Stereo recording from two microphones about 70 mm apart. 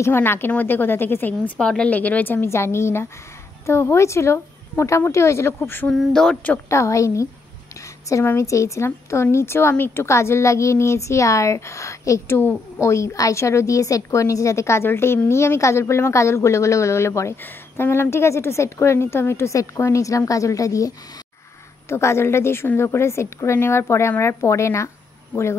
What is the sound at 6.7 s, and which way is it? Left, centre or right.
A woman's voice, left.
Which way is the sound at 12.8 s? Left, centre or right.
Left.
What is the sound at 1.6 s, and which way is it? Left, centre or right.
Speech, centre.